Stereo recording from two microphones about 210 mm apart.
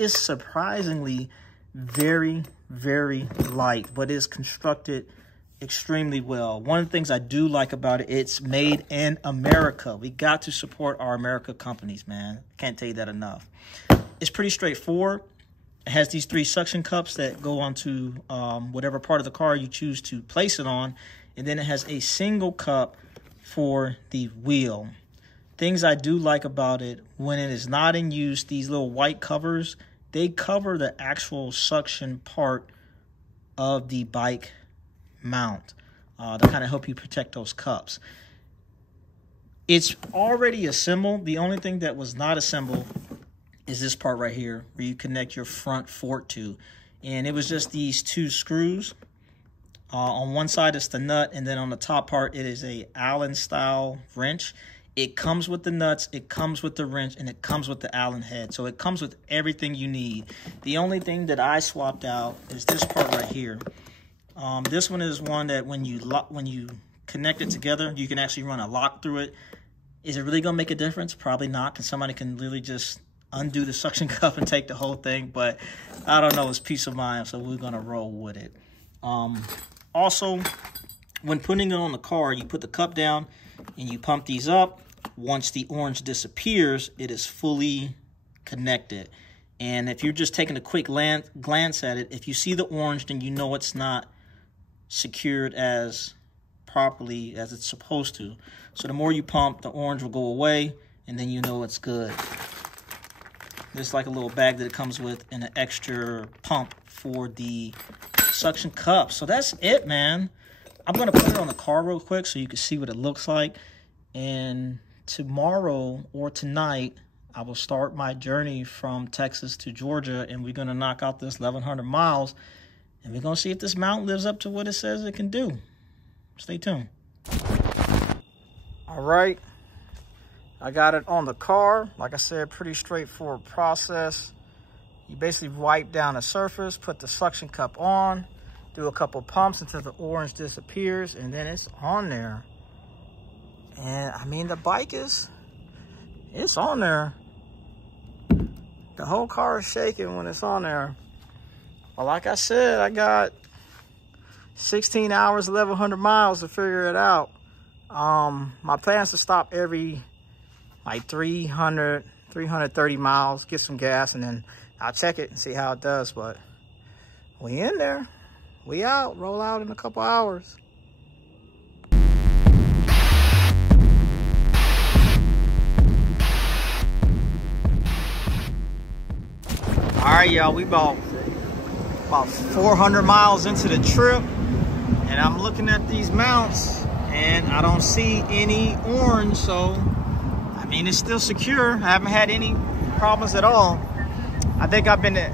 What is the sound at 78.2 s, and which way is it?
Speech, 5° right (ahead or behind).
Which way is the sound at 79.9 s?
5° right (ahead or behind).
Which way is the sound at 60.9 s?
20° right (ahead or behind).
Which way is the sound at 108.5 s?
5° left (ahead or behind).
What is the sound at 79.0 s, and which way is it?
Speech, 25° right (ahead or behind).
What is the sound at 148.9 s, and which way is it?
A man's voice, 10° left (ahead or behind).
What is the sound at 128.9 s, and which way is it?
Speech, 5° left (ahead or behind).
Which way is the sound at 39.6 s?
Centre (ahead or behind).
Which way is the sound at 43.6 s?
5° left (ahead or behind).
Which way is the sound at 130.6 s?
10° left (ahead or behind).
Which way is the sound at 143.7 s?
10° left (ahead or behind).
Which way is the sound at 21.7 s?
Centre (ahead or behind).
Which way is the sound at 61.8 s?
Centre (ahead or behind).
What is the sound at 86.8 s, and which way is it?
Speech, centre (ahead or behind).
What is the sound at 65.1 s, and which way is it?
Speech, 5° left (ahead or behind).